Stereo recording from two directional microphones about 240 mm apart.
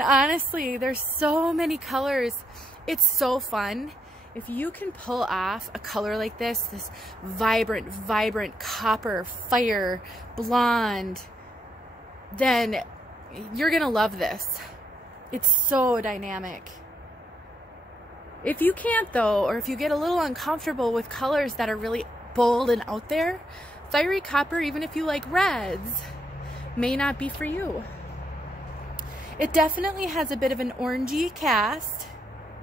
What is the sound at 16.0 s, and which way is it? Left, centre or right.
Speech, right.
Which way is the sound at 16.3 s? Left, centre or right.
Right.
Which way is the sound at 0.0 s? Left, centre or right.
Centre.